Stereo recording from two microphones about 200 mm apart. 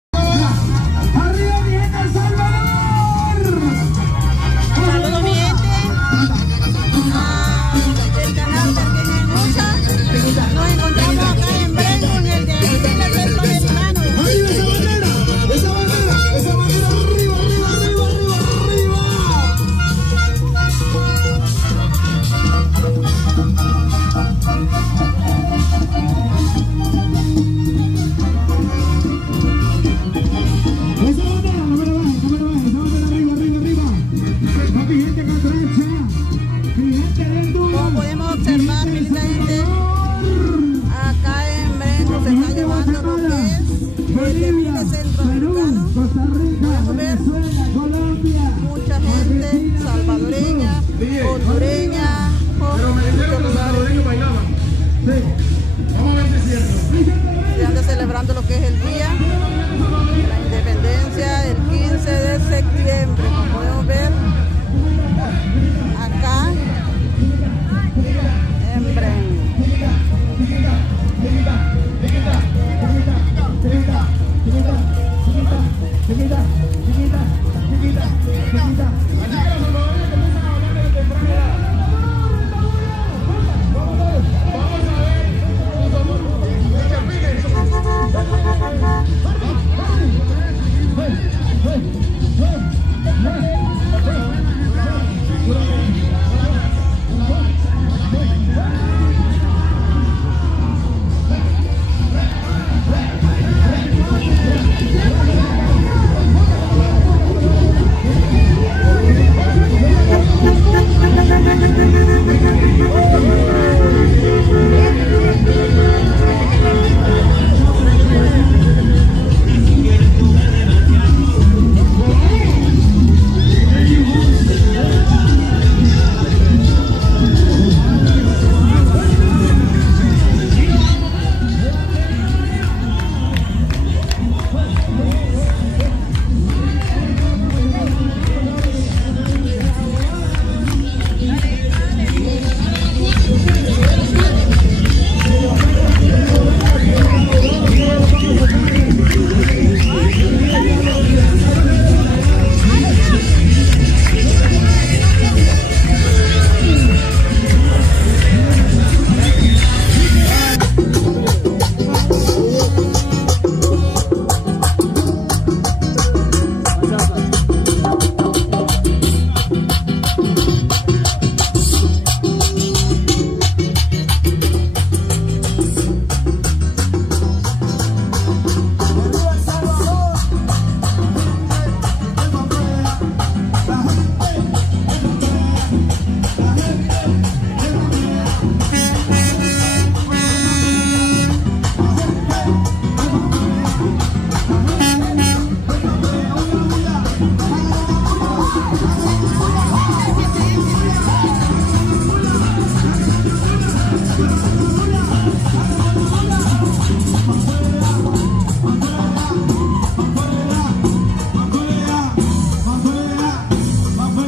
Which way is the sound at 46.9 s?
10° right (ahead or behind).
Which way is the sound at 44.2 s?
10° right (ahead or behind).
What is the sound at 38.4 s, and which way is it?
Music, centre (ahead or behind).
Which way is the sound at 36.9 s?
55° left (ahead or behind).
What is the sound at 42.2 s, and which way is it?
Music, 5° right (ahead or behind).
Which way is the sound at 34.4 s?
60° left (ahead or behind).